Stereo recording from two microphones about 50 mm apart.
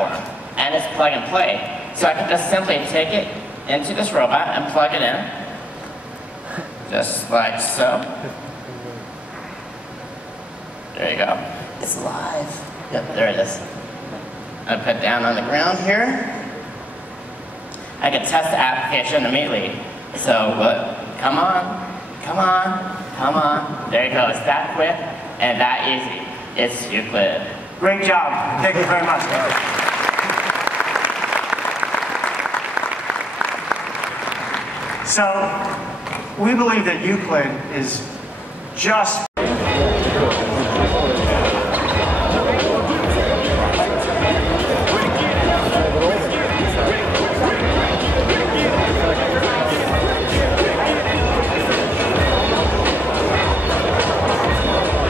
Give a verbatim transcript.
and it's plug and play. So I can just simply take it into this robot and plug it in, just like so. There you go. It's live. Yep, there it is. I put it down on the ground here. I can test the application immediately. So look, come on, come on, come on. There you go. It's that quick and that easy. It's Euclid. Great job. Thank you very much. So we believe that Euclid is just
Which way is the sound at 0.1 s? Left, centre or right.
Left.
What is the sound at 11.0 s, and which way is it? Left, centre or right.
A man's voice, left.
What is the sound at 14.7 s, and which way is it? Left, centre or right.
A man's voice, left.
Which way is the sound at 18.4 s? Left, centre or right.
Left.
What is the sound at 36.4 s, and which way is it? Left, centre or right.
A man's voice, left.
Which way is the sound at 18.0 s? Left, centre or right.
Left.